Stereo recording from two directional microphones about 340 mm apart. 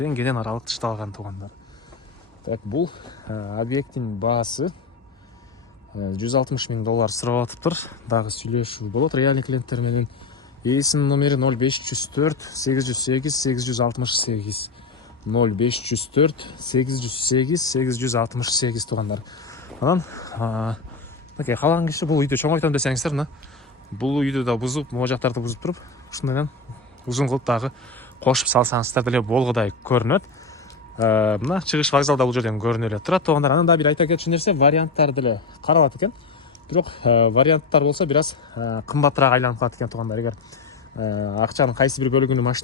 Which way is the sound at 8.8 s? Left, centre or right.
Left.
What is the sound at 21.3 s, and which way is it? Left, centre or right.
Speech, centre.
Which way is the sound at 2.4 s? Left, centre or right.
Centre.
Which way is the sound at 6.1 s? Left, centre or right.
Centre.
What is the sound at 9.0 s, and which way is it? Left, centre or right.
Speech, centre.